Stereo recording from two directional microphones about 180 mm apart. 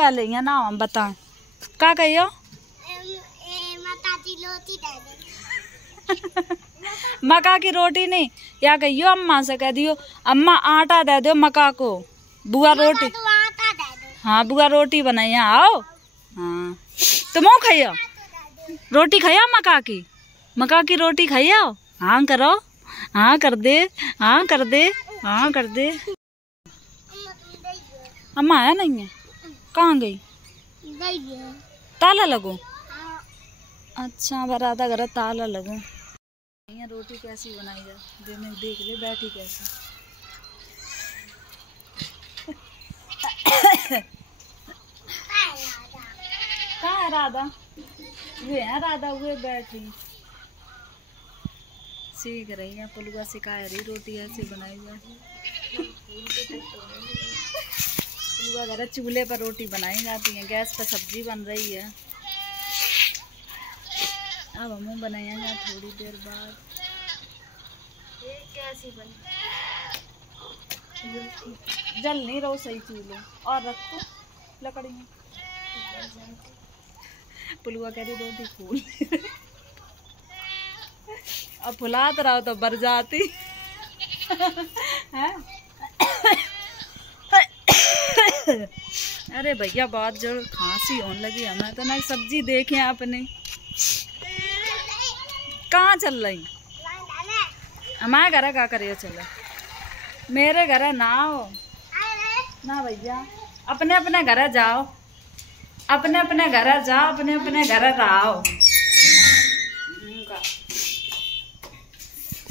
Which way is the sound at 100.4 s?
20° left (ahead or behind).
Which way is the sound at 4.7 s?
Centre (ahead or behind).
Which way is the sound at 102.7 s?
10° left (ahead or behind).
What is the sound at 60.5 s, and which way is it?
Speech, 25° left (ahead or behind).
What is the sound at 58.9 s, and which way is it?
Speech, 30° left (ahead or behind).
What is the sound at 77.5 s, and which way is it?
Speech, 15° left (ahead or behind).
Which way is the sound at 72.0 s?
20° left (ahead or behind).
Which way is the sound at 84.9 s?
35° left (ahead or behind).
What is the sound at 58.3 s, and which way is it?
A child's voice, 20° left (ahead or behind).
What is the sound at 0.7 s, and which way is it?
Speech, 20° right (ahead or behind).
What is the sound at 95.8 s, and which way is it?
Speech, 20° left (ahead or behind).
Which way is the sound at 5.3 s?
20° right (ahead or behind).